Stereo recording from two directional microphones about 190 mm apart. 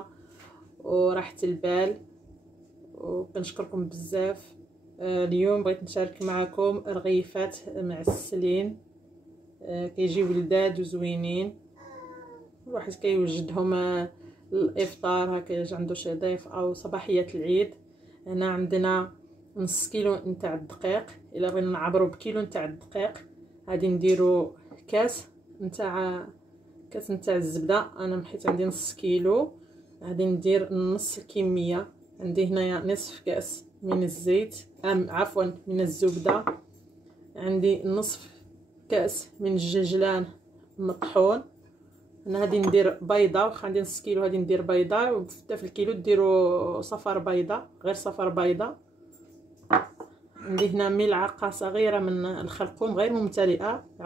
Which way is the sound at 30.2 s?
30° right (ahead or behind).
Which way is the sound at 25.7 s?
Centre (ahead or behind).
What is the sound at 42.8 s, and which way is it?
Speech, centre (ahead or behind).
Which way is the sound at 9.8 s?
30° right (ahead or behind).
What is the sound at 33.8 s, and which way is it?
Speech, centre (ahead or behind).